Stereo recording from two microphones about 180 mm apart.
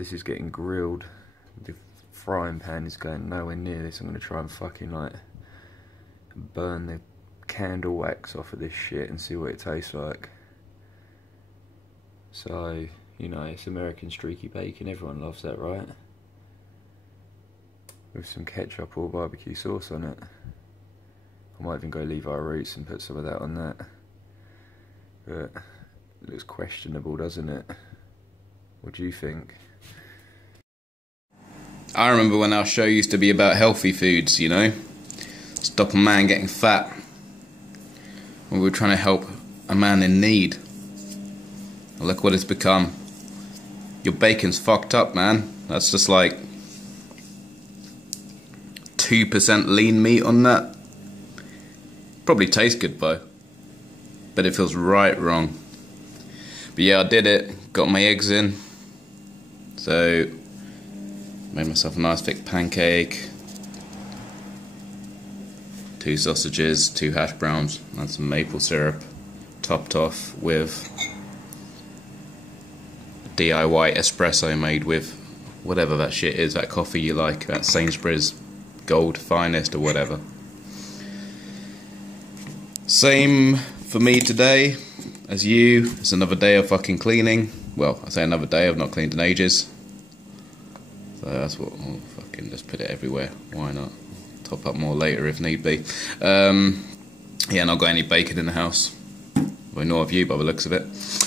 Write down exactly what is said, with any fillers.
This is getting grilled. The frying pan is going nowhere near this. I'm going to try and fucking like burn the candle wax off of this shit and see what it tastes like. So, you know, it's American streaky bacon, everyone loves that, right? With some ketchup or barbecue sauce on it. I might even go Levi Roots and put some of that on that. But it looks questionable, doesn't it? What do you think? I remember when our show used to be about healthy foods, you know? Stop a man getting fat. When we were trying to help a man in need. Look what it's become. Your bacon's fucked up, man. That's just like two percent lean meat on that. Probably tastes good though. But it feels right wrong. But yeah, I did it. Got my eggs in. So made myself a nice thick pancake, two sausages, two hash browns, and some maple syrup, topped off with a D I Y espresso made with whatever that shit is, that coffee you like, that Sainsbury's Gold Finest or whatever. Same for me today as you. It's another day of fucking cleaning. Well, I say another day, I've not cleaned in ages. So that's what, oh, fucking just put it everywhere, why not? Top up more later if need be. Um, yeah, not got any bacon in the house. I know of you by the looks of it.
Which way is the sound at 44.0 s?
Centre (ahead or behind).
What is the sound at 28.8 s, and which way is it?
Speech, 20° left (ahead or behind).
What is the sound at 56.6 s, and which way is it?
Speech, centre (ahead or behind).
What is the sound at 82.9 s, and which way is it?
Speech, centre (ahead or behind).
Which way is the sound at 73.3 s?
5° left (ahead or behind).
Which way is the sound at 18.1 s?
15° left (ahead or behind).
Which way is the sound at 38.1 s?
Centre (ahead or behind).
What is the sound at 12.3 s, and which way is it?
Speech, 25° left (ahead or behind).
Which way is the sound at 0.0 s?
10° left (ahead or behind).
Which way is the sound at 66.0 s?
Centre (ahead or behind).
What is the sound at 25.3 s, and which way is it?
Speech, 15° left (ahead or behind).